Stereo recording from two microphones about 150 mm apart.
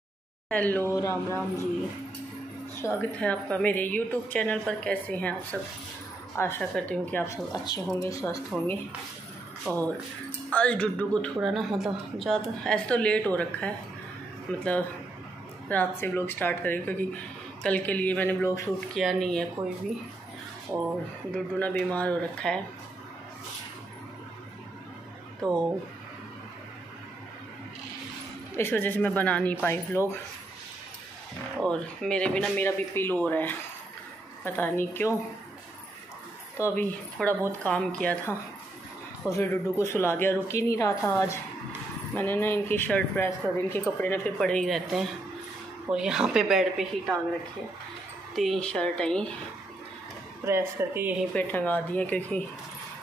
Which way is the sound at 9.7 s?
10° left (ahead or behind).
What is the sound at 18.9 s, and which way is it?
Speech, centre (ahead or behind).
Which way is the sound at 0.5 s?
10° left (ahead or behind).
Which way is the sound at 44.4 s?
5° left (ahead or behind).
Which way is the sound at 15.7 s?
15° left (ahead or behind).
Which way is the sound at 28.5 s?
15° left (ahead or behind).